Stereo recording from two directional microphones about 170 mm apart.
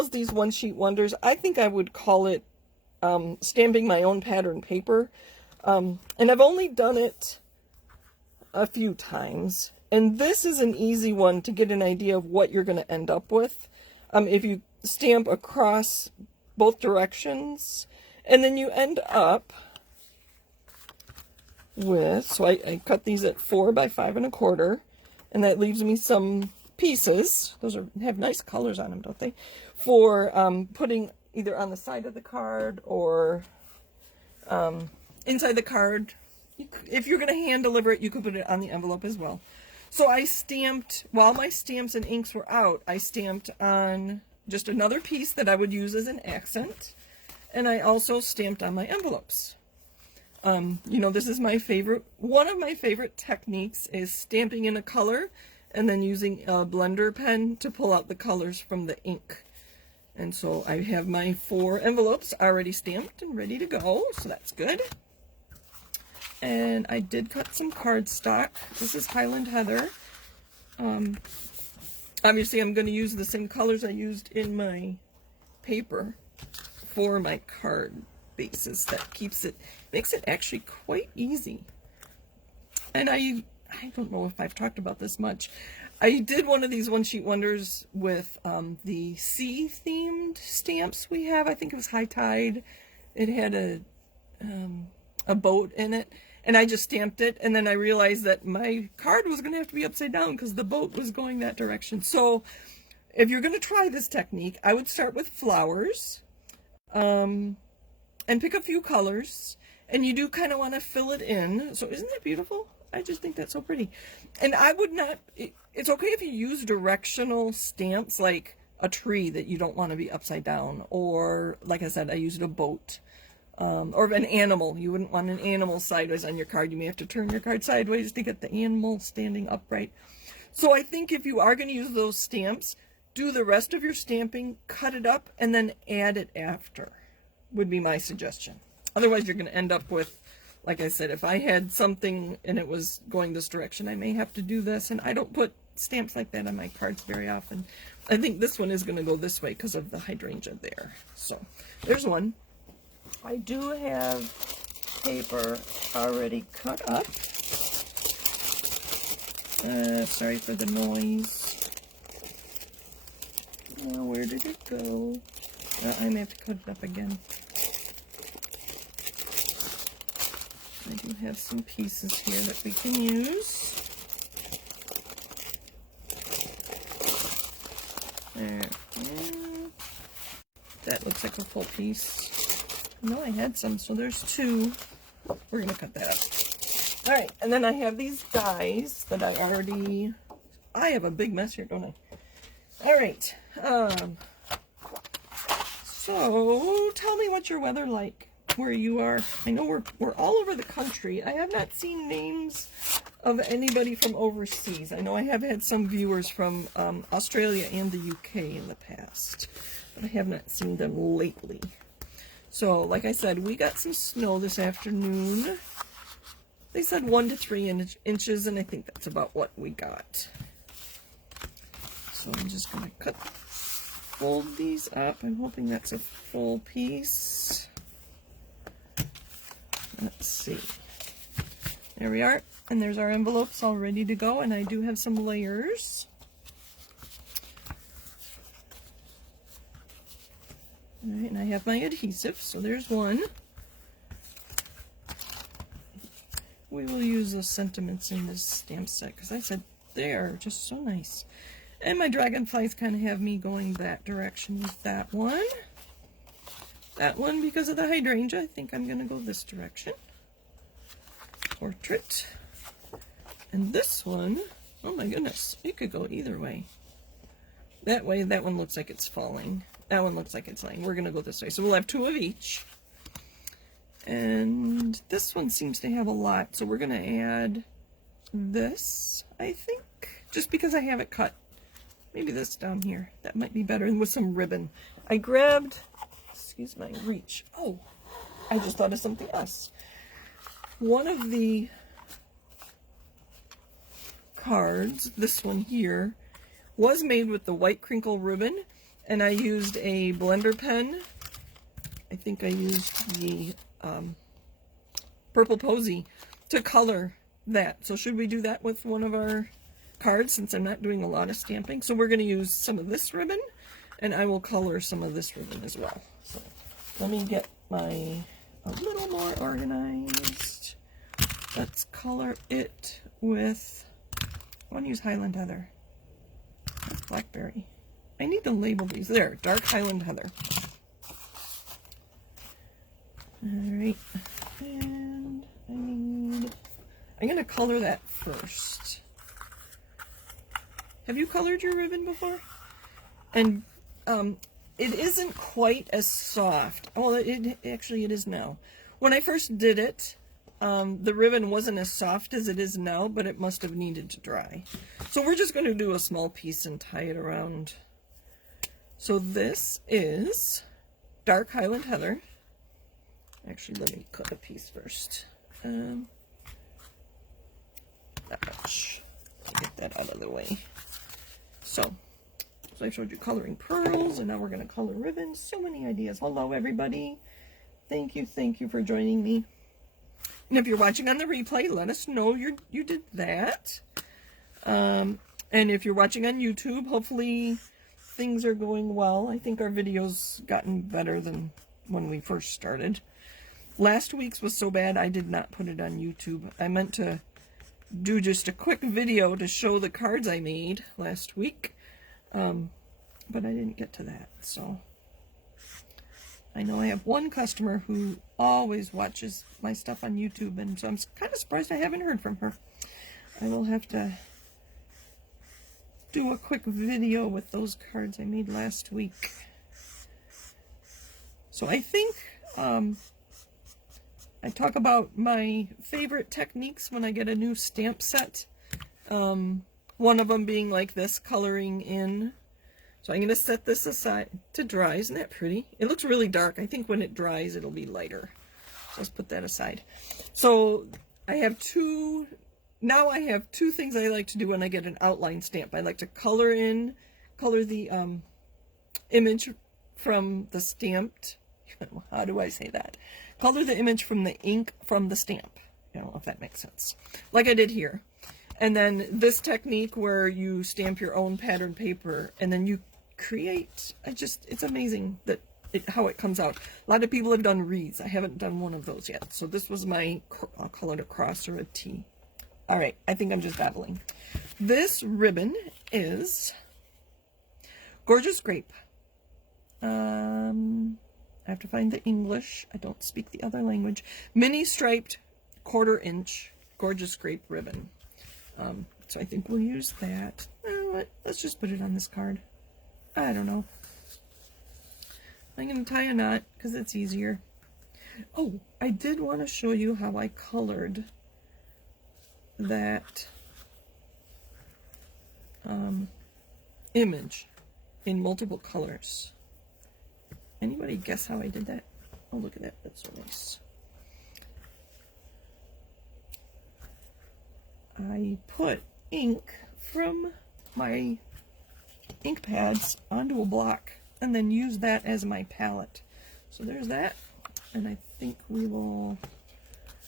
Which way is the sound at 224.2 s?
65° right (ahead or behind).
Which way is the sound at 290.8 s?
60° right (ahead or behind).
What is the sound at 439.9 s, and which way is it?
Speech, 40° right (ahead or behind).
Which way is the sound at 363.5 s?
65° right (ahead or behind).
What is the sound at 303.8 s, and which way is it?
Speech, 55° right (ahead or behind).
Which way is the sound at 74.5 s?
70° right (ahead or behind).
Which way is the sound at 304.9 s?
60° right (ahead or behind).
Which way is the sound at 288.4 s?
45° right (ahead or behind).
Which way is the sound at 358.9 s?
60° right (ahead or behind).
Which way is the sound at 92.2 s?
60° right (ahead or behind).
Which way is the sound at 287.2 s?
55° right (ahead or behind).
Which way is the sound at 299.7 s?
60° right (ahead or behind).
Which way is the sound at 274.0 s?
65° right (ahead or behind).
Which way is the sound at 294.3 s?
50° right (ahead or behind).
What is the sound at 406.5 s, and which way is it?
Speech, 60° right (ahead or behind).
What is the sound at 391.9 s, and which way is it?
Speech, 55° right (ahead or behind).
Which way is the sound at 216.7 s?
60° right (ahead or behind).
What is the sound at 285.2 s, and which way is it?
Speech, centre (ahead or behind).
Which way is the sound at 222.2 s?
60° right (ahead or behind).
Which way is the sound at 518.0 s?
55° right (ahead or behind).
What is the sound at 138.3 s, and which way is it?
Speech, 55° right (ahead or behind).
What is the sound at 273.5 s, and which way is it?
Scissors, 60° right (ahead or behind).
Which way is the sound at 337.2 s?
50° right (ahead or behind).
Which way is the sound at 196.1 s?
60° right (ahead or behind).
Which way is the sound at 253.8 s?
60° right (ahead or behind).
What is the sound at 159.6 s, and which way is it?
Speech, 50° right (ahead or behind).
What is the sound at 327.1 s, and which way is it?
Speech, 60° right (ahead or behind).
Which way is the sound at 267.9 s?
65° right (ahead or behind).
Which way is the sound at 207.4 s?
60° right (ahead or behind).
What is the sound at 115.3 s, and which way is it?
Speech, 60° right (ahead or behind).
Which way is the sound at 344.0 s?
55° right (ahead or behind).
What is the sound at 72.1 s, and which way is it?
Speech, 60° right (ahead or behind).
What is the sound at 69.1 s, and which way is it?
Speech, 60° right (ahead or behind).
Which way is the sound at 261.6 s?
60° right (ahead or behind).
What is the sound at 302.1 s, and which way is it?
Speech, 60° right (ahead or behind).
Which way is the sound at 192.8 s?
50° right (ahead or behind).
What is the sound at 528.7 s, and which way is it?
Speech, 55° right (ahead or behind).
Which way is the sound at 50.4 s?
60° right (ahead or behind).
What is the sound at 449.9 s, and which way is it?
Speech, 60° right (ahead or behind).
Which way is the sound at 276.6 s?
65° right (ahead or behind).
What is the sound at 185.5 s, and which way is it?
Speech, 55° right (ahead or behind).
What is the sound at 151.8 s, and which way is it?
Speech, 55° right (ahead or behind).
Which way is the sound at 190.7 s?
60° right (ahead or behind).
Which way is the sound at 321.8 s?
65° right (ahead or behind).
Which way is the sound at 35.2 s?
65° right (ahead or behind).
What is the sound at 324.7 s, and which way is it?
Speech, 60° right (ahead or behind).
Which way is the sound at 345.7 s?
55° right (ahead or behind).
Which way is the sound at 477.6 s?
55° right (ahead or behind).